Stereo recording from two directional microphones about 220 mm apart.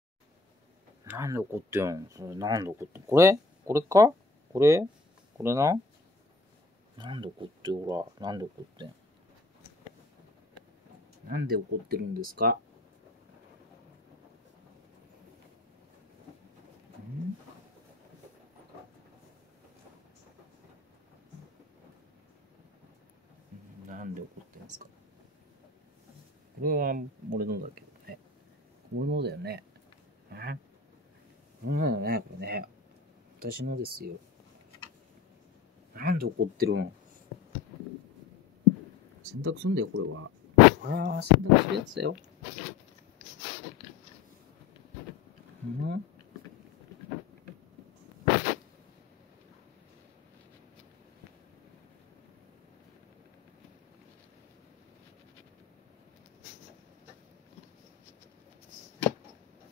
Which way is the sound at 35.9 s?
45° right (ahead or behind).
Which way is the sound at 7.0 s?
20° right (ahead or behind).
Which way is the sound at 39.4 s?
65° right (ahead or behind).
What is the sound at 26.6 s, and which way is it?
Speech, 40° right (ahead or behind).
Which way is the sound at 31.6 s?
40° right (ahead or behind).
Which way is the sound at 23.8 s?
35° right (ahead or behind).